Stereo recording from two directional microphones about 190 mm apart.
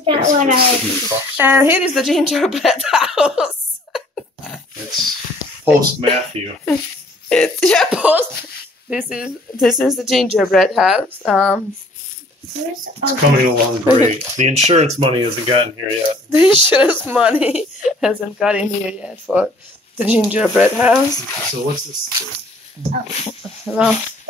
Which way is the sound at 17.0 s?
10° right (ahead or behind).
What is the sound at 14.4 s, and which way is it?
Speech, 35° right (ahead or behind).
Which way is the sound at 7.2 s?
5° left (ahead or behind).